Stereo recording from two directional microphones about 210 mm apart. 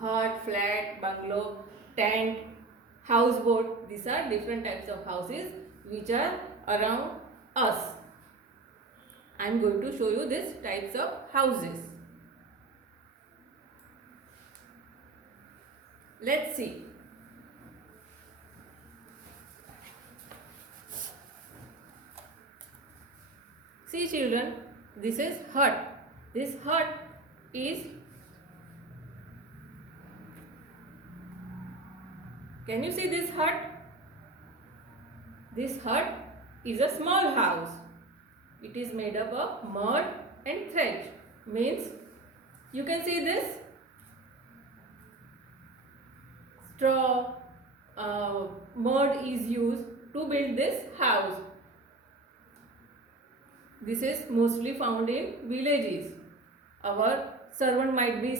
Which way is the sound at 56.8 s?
35° right (ahead or behind).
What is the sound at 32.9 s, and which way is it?
A woman's voice, 30° right (ahead or behind).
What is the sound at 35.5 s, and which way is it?
A woman's voice, 35° right (ahead or behind).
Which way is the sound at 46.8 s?
35° right (ahead or behind).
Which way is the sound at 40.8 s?
35° right (ahead or behind).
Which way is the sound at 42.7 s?
35° right (ahead or behind).